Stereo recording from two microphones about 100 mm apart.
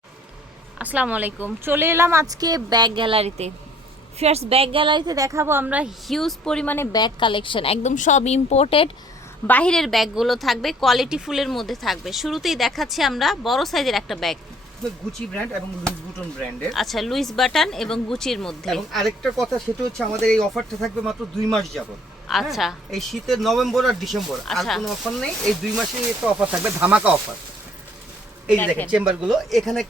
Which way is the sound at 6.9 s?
50° left (ahead or behind).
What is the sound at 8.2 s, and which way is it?
Speech, 90° left.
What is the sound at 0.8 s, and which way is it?
A woman's voice, 15° right (ahead or behind).